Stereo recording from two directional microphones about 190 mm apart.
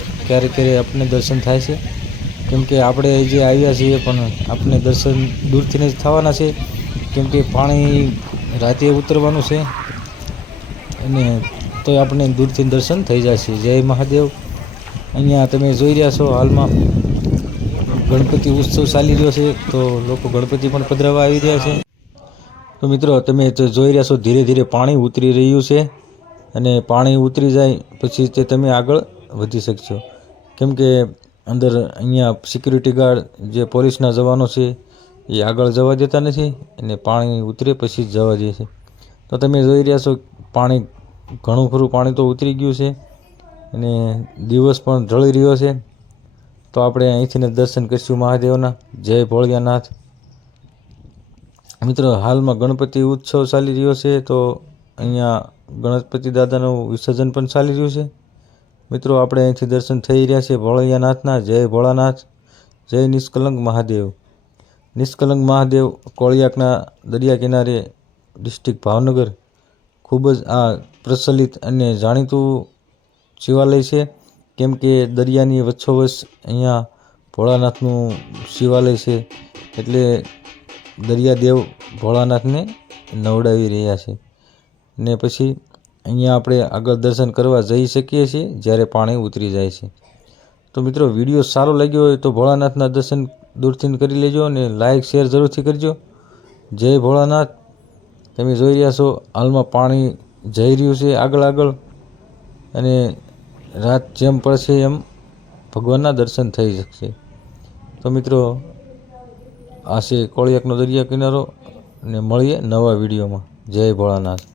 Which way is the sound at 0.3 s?
25° left (ahead or behind).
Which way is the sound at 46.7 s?
25° left (ahead or behind).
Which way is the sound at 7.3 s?
25° left (ahead or behind).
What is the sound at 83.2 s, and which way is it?
Speech, 25° left (ahead or behind).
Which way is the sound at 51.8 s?
25° left (ahead or behind).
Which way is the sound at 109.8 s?
25° left (ahead or behind).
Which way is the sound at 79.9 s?
25° left (ahead or behind).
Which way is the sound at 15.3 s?
25° left (ahead or behind).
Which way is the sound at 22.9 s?
30° left (ahead or behind).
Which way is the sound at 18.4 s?
25° left (ahead or behind).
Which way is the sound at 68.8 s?
20° left (ahead or behind).